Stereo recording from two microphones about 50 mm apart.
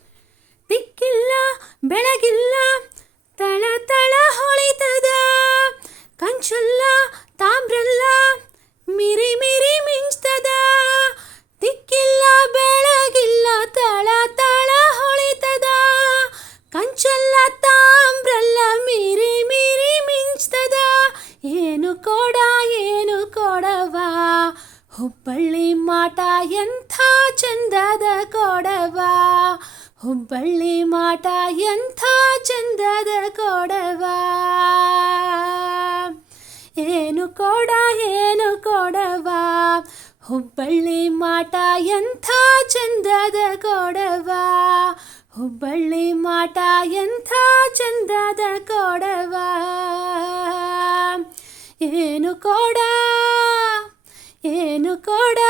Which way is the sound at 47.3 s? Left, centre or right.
Left.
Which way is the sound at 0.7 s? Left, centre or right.
Left.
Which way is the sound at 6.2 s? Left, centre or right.
Centre.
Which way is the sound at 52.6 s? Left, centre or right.
Centre.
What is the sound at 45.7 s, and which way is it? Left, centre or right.
Music, centre.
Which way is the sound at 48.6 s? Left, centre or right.
Centre.